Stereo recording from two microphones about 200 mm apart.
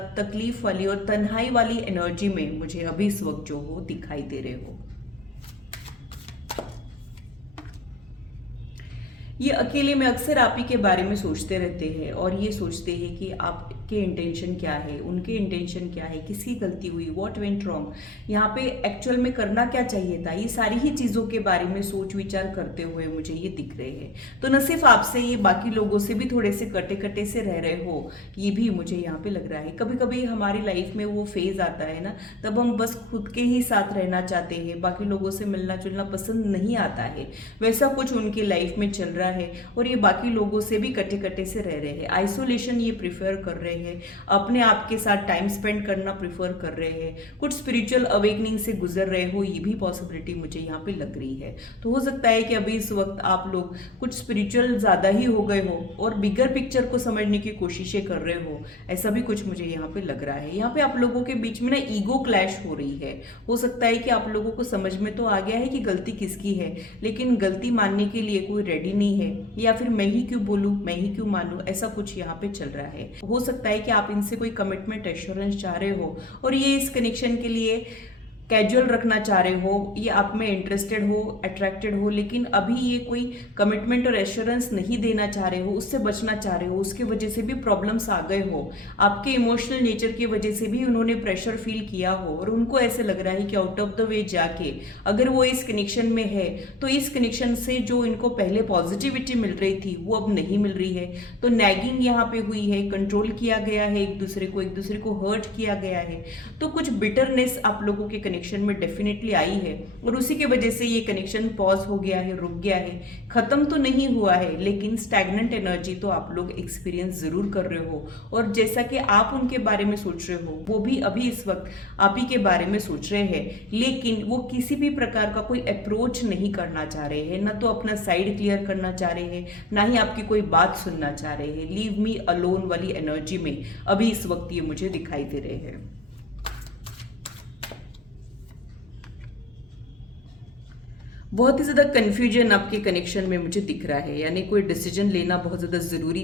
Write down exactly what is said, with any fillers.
तकलीफ वाली और तन्हाई वाली एनर्जी में मुझे अभी इस वक्त जो हो दिखाई दे रहे हो। ये अकेले में अक्सर आप ही के बारे में सोचते रहते हैं और ये सोचते हैं कि आपके इंटेंशन क्या है, उनके इंटेंशन क्या है, किसी गलती हुई, व्हाट वेंट रॉन्ग, यहाँ पे एक्चुअल में करना क्या चाहिए था, ये सारी ही चीज़ों के बारे में सोच विचार करते हुए मुझे ये दिख रहे हैं। तो न सिर्फ आपसे, ये बाकी लोगों से भी थोड़े से कटे कटे से रह रहे हो, ये भी मुझे यहाँ पे लग रहा है। कभी कभी हमारी लाइफ में वो फेज आता है ना, तब हम बस खुद के ही साथ रहना चाहते हैं, बाकी लोगों से मिलना जुलना पसंद नहीं आता है। वैसा कुछ उनकी लाइफ में चल रहा है और ये बाकी लोगों से भी कटे कटे से रह रहे हैं। आइसोलेशन ये प्रिफर कर रहे हैं, अपने आप के साथ टाइम स्पेंड करना प्रिफर कर रहे हैं, कुछ स्पिरिचुअल अवेकनिंग से गुजर रहे हो, ये भी पॉसिबिलिटी मुझे यहाँ पे लग रही है। तो हो सकता है कि अभी इस वक्त आप लोग कुछ स्पिरिचुअल ज्यादा ही हो गए हो और बिगर पिक्चर को समझने की कोशिशें कर रहे हो, ऐसा भी कुछ मुझे यहाँ पे लग रहा है। यहाँ पे आप लोगों के बीच में ना ईगो क्लैश हो रही है। हो सकता है कि आप लोगों को समझ में तो आ गया है कि गलती किसकी है, लेकिन गलती मानने के लिए कोई रेडी नहीं है, या फिर मैं ही क्यों बोलूं, मैं ही क्यों मानूं, ऐसा कुछ यहाँ पे चल रहा है। हो सकता है कि आप इनसे कोई कमिटमेंट एश्योरेंस चाह रहे हो और ये इस कनेक्शन के लिए कैजुअल रखना चाह रहे हो, ये आप में इंटरेस्टेड हो, अट्रैक्टेड हो, लेकिन अभी ये कोई कमिटमेंट और एश्योरेंस नहीं देना चाह रहे हो, उससे बचना चाह रहे हो, उसके वजह से भी प्रॉब्लम्स आ गए हो, आपके इमोशनल नेचर की वजह से भी उन्होंने प्रेशर फील किया हो और उनको ऐसे लग रहा है कि आउट ऑफ द वे जाके अगर वो इस कनेक्शन में है तो इस कनेक्शन से जो इनको पहले पॉजिटिविटी मिल रही थी वो अब नहीं मिल रही है। तो नैगिंग यहाँ पे हुई है, कंट्रोल किया गया है, एक दूसरे को एक दूसरे को हर्ट किया गया है, तो कुछ बिटरनेस आप लोगों के कनेक्शन में डेफिनेटली आई है और उसी की वजह से ये कनेक्शन पॉज हो गया है, रुक गया है, खत्म तो नहीं हुआ है, लेकिन स्टैग्नेंट एनर्जी तो आप लोग एक्सपीरियंस जरूर कर रहे हो और जैसा कि आप उनके बारे में सोच रहे हो वो भी अभी इस वक्त आप ही के बारे में सोच रहे हैं, लेकिन वो किसी भी प्रकार का कोई अप्रोच नहीं करना चाह रहे हैं, ना तो अपना साइड क्लियर करना चाह रहे हैं, ना ही आपकी कोई बात सुनना चाह रहे हैं। लीव मी अलोन वाली एनर्जी में अभी इस वक्त ये मुझे दिखाई दे रहे हैं। बहुत ही ज्यादा कंफ्यूजन आपके कनेक्शन में मुझे दिख रहा है, यानी कोई डिसीजन लेना बहुत ज्यादा जरूरी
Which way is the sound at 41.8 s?
45° left (ahead or behind).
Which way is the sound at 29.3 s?
45° left (ahead or behind).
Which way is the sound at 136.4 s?
25° left (ahead or behind).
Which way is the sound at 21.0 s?
45° left (ahead or behind).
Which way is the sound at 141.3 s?
45° left (ahead or behind).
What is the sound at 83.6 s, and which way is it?
Speech, 45° left (ahead or behind).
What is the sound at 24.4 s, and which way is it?
A woman's voice, 45° left (ahead or behind).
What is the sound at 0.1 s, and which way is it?
A woman's voice, 45° left (ahead or behind).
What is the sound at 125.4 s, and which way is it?
A woman's voice, 45° left (ahead or behind).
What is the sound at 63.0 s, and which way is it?
A woman's voice, 45° left (ahead or behind).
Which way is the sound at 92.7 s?
45° left (ahead or behind).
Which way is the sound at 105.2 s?
45° left (ahead or behind).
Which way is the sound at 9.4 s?
50° left (ahead or behind).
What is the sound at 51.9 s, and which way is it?
Speech, 45° left (ahead or behind).